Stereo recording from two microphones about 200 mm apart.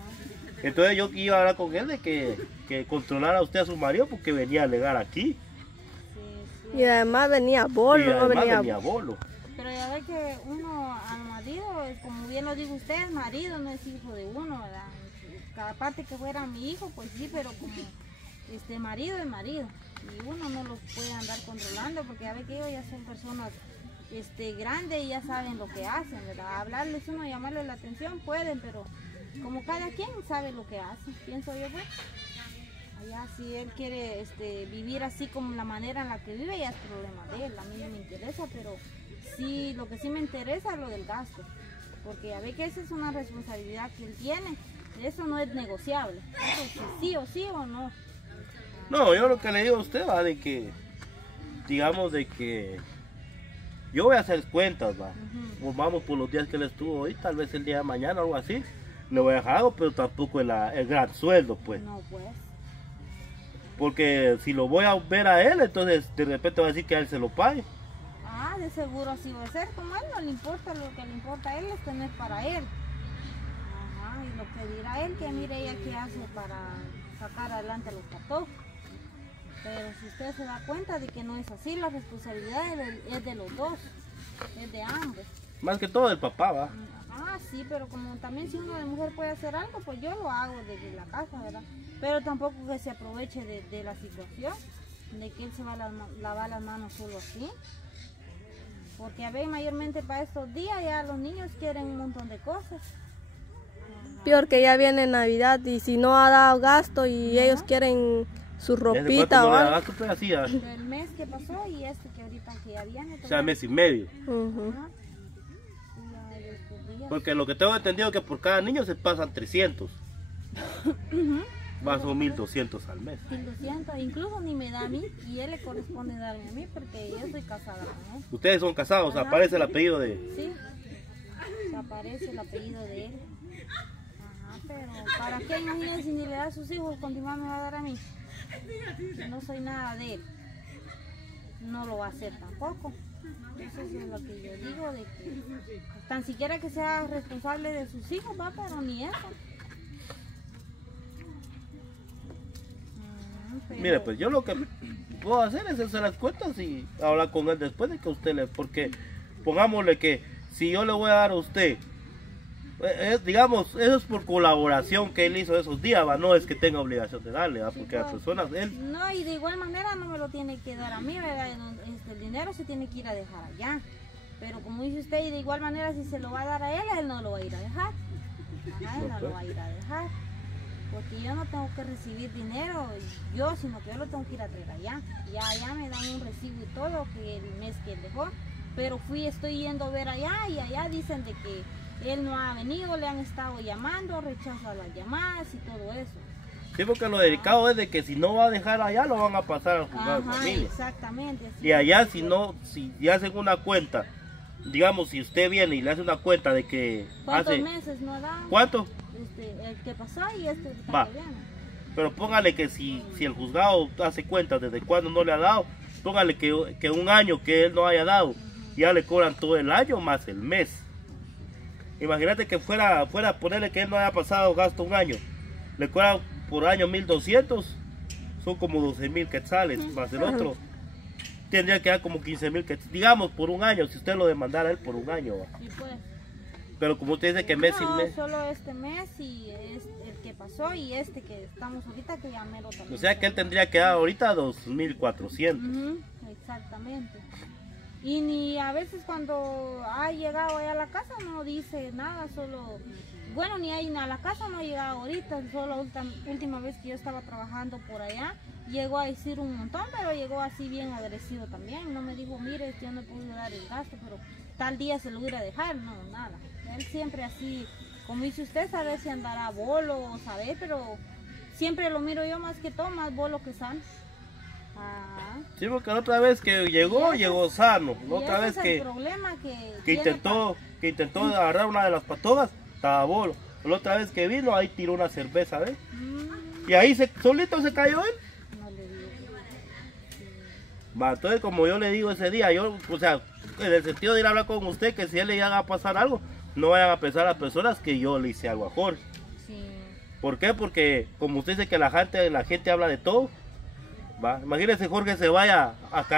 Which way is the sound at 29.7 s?
20° left (ahead or behind).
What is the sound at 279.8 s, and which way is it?
Speech, 10° right (ahead or behind).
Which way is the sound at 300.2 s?
5° right (ahead or behind).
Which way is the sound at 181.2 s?
15° left (ahead or behind).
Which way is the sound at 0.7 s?
5° right (ahead or behind).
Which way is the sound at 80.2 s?
15° left (ahead or behind).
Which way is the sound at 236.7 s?
5° right (ahead or behind).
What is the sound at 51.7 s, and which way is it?
Speech, 5° right (ahead or behind).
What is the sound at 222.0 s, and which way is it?
Speech, 10° right (ahead or behind).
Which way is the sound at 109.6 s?
10° right (ahead or behind).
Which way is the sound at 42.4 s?
20° left (ahead or behind).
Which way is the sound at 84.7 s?
20° left (ahead or behind).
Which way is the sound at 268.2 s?
20° left (ahead or behind).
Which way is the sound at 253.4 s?
20° left (ahead or behind).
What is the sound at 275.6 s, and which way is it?
Speech, 5° right (ahead or behind).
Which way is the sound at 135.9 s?
20° left (ahead or behind).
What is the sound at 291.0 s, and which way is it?
Speech, 10° right (ahead or behind).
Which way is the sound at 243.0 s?
5° right (ahead or behind).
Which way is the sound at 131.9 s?
25° left (ahead or behind).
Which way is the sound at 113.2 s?
10° right (ahead or behind).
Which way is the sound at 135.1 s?
55° left (ahead or behind).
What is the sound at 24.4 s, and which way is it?
Speech, 20° left (ahead or behind).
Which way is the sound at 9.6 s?
20° left (ahead or behind).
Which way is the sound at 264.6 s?
20° left (ahead or behind).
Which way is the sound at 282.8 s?
10° right (ahead or behind).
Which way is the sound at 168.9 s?
15° left (ahead or behind).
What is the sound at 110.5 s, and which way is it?
A woman's voice, 20° left (ahead or behind).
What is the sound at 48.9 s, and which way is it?
Speech, 5° right (ahead or behind).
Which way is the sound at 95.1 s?
20° left (ahead or behind).